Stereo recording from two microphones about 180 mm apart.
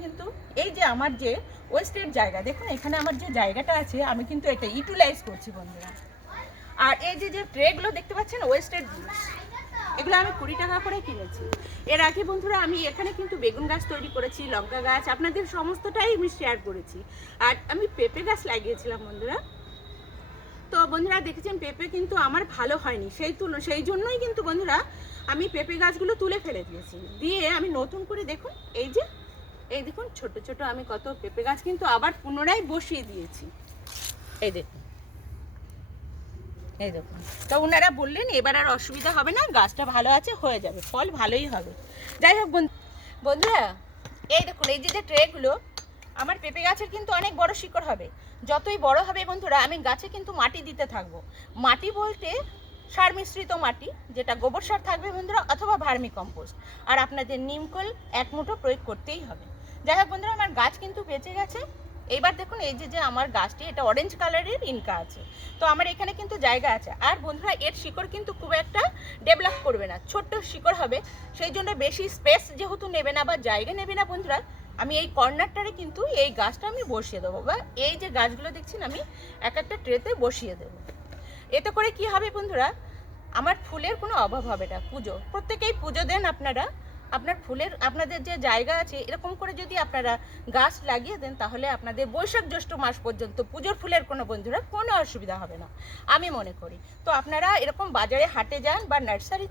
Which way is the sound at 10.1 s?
20° left (ahead or behind).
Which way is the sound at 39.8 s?
40° left (ahead or behind).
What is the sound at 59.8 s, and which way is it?
A woman's voice, 5° left (ahead or behind).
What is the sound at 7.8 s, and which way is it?
A woman's voice, 10° left (ahead or behind).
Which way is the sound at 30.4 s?
10° left (ahead or behind).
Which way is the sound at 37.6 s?
50° left (ahead or behind).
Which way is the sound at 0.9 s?
10° left (ahead or behind).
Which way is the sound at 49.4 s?
5° left (ahead or behind).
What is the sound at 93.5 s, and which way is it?
A woman's voice, 10° left (ahead or behind).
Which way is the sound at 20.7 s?
10° left (ahead or behind).